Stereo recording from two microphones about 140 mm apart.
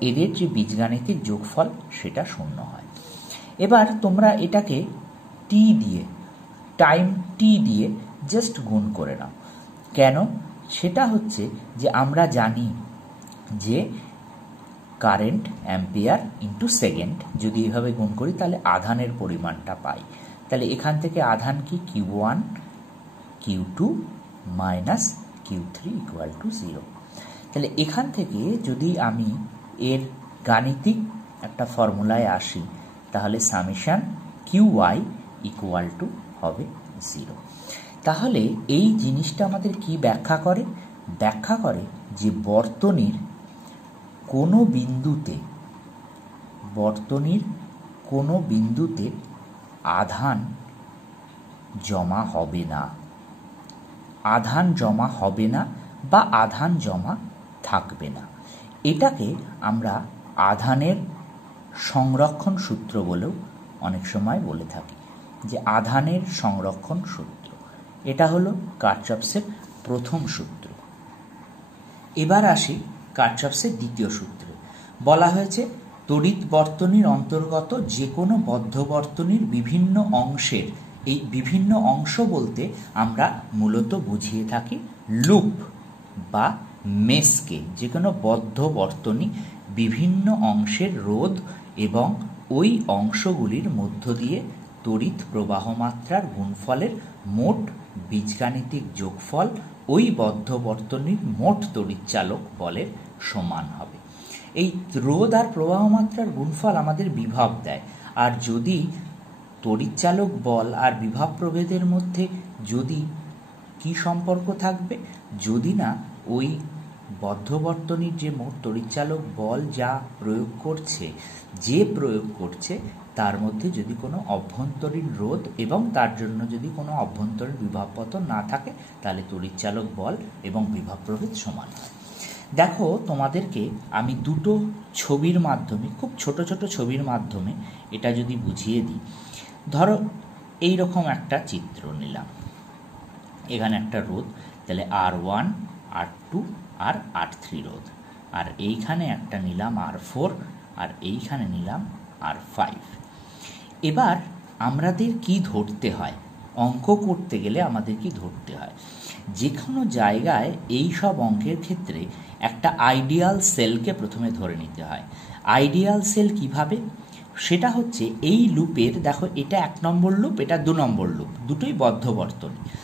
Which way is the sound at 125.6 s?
15° right (ahead or behind).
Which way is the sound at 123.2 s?
15° right (ahead or behind).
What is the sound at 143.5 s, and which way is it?
Speech, 5° right (ahead or behind).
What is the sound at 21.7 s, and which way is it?
Speech, 15° left (ahead or behind).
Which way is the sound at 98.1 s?
15° right (ahead or behind).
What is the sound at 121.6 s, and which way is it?
A man's voice, 15° right (ahead or behind).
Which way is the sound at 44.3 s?
15° left (ahead or behind).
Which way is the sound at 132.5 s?
15° right (ahead or behind).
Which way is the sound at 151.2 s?
5° right (ahead or behind).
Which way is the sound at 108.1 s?
15° right (ahead or behind).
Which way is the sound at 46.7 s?
20° left (ahead or behind).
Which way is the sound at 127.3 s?
15° right (ahead or behind).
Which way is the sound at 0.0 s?
10° left (ahead or behind).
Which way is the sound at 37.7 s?
10° left (ahead or behind).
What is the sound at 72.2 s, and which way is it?
Speech, 20° right (ahead or behind).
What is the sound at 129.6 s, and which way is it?
Speech, 15° right (ahead or behind).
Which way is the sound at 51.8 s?
20° left (ahead or behind).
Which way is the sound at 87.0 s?
10° left (ahead or behind).